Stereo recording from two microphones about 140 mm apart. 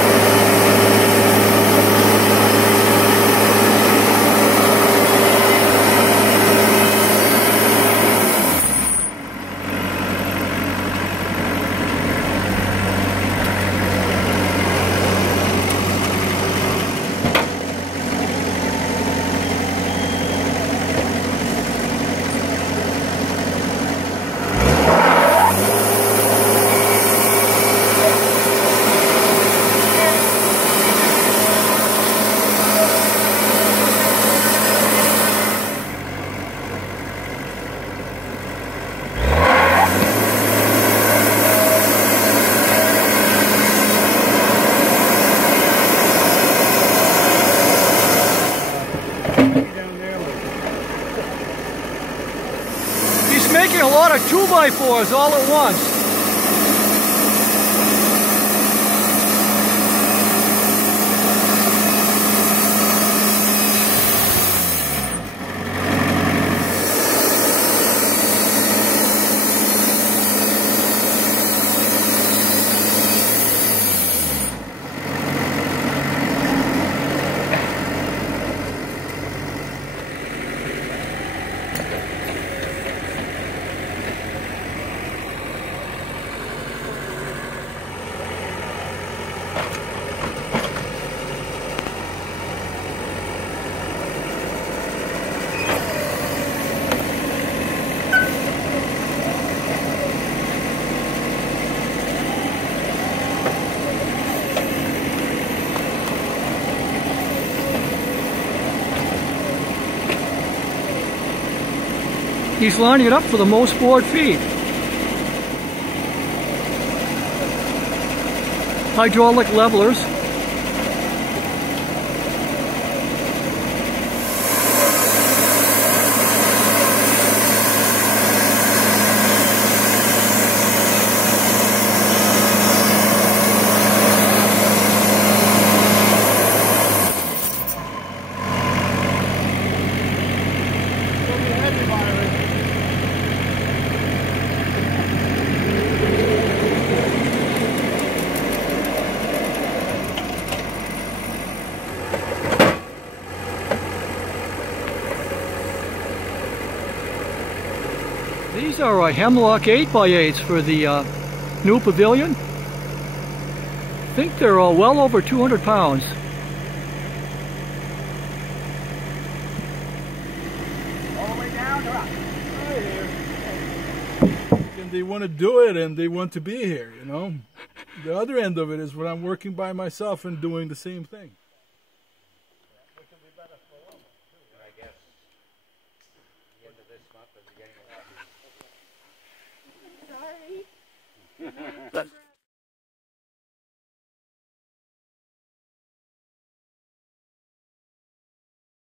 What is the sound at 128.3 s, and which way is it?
Vehicle, centre (ahead or behind).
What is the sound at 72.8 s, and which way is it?
Vacuum cleaner, centre (ahead or behind).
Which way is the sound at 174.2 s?
5° right (ahead or behind).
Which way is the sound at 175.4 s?
5° right (ahead or behind).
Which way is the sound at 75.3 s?
5° right (ahead or behind).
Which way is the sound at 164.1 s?
10° right (ahead or behind).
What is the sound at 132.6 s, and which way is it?
Vehicle, centre (ahead or behind).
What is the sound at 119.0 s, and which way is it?
Speech, 10° right (ahead or behind).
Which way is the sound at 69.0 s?
20° right (ahead or behind).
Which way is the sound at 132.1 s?
Centre (ahead or behind).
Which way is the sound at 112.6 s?
10° right (ahead or behind).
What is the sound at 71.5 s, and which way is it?
Engine, 20° right (ahead or behind).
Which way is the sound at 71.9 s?
15° left (ahead or behind).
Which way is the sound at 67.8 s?
20° left (ahead or behind).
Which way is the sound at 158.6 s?
10° right (ahead or behind).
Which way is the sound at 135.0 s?
Centre (ahead or behind).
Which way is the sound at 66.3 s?
Centre (ahead or behind).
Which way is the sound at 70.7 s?
Centre (ahead or behind).